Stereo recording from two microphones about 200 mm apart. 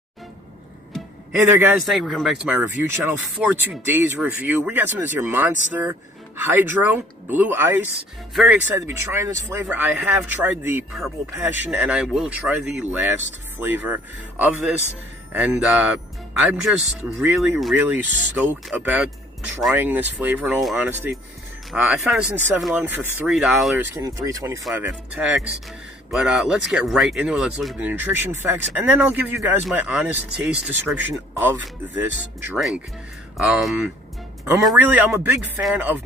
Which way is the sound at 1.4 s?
10° right (ahead or behind).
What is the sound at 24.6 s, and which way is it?
Speech, 5° right (ahead or behind).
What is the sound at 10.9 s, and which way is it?
A man's voice, centre (ahead or behind).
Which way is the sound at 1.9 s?
Centre (ahead or behind).